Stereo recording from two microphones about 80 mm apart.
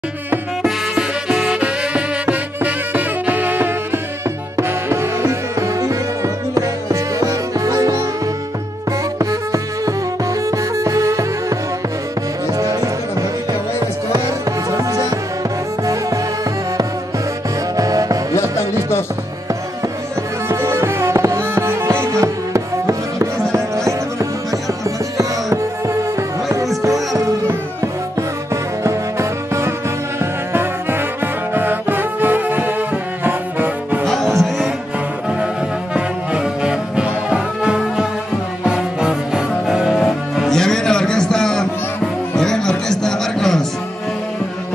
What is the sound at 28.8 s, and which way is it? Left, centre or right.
Music, right.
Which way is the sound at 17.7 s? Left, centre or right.
Right.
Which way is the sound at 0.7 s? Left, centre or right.
Centre.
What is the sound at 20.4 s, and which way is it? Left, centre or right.
Music, right.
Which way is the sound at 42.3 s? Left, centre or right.
Centre.